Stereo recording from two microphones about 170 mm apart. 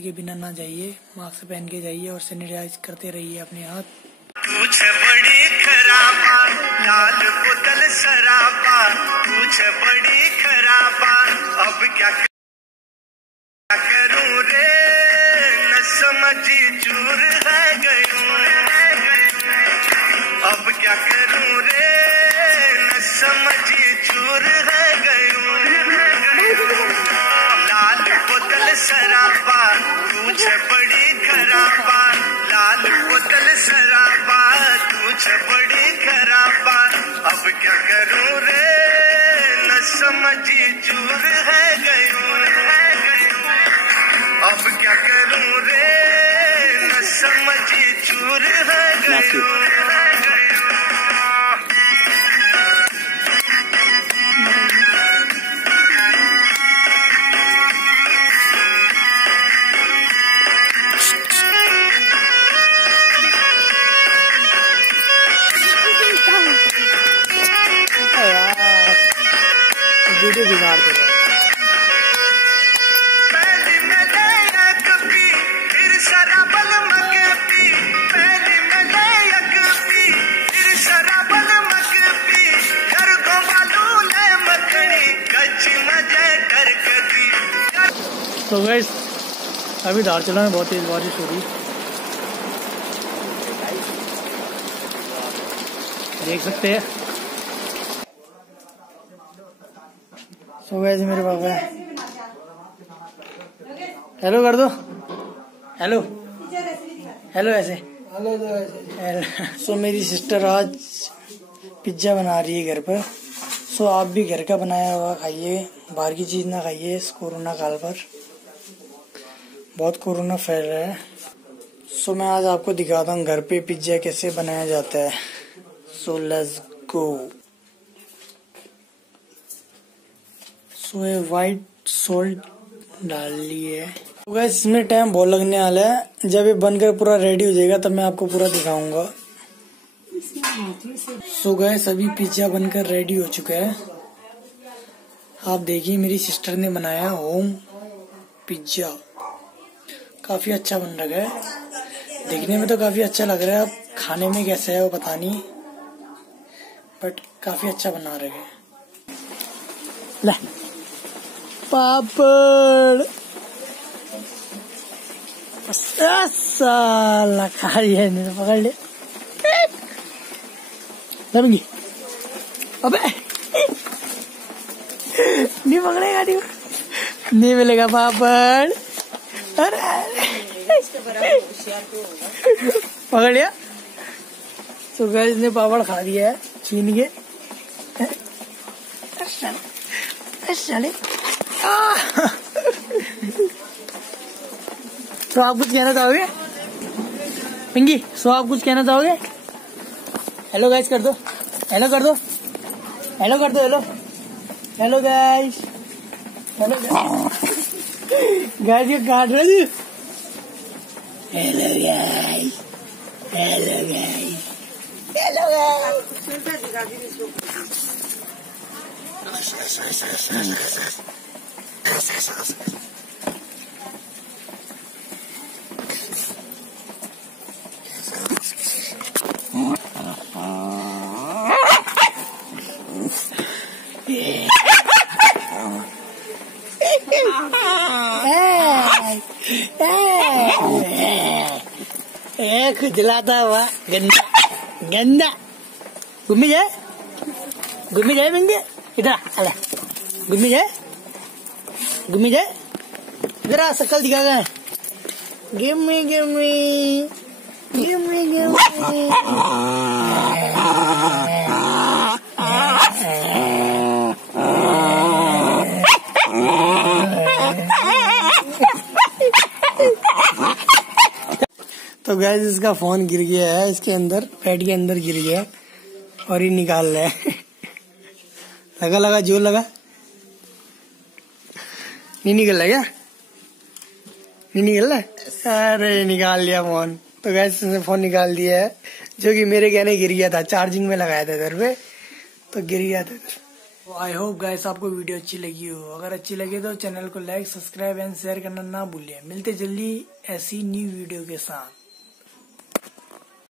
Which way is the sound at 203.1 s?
30° right (ahead or behind).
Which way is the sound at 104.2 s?
10° right (ahead or behind).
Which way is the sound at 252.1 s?
35° right (ahead or behind).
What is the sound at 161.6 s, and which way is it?
Speech, 25° left (ahead or behind).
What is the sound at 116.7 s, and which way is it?
Speech, 5° right (ahead or behind).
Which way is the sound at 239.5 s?
45° right (ahead or behind).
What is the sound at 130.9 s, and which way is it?
Speech, 5° left (ahead or behind).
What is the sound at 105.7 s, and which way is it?
A man's voice, centre (ahead or behind).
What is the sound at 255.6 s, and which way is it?
Speech, 35° right (ahead or behind).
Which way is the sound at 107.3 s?
5° right (ahead or behind).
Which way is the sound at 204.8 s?
30° right (ahead or behind).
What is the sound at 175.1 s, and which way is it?
Speech, 10° left (ahead or behind).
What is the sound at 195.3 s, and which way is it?
Speech, 15° right (ahead or behind).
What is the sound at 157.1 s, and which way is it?
Speech, 10° left (ahead or behind).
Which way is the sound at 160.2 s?
15° left (ahead or behind).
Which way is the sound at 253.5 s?
35° right (ahead or behind).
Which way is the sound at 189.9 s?
Centre (ahead or behind).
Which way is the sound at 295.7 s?
5° left (ahead or behind).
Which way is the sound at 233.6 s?
45° right (ahead or behind).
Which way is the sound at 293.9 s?
10° right (ahead or behind).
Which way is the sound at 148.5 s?
Centre (ahead or behind).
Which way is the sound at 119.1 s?
5° right (ahead or behind).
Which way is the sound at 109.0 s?
5° right (ahead or behind).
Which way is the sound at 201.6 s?
25° right (ahead or behind).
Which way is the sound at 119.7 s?
5° right (ahead or behind).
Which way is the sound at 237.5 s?
15° right (ahead or behind).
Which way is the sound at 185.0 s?
5° left (ahead or behind).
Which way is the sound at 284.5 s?
15° right (ahead or behind).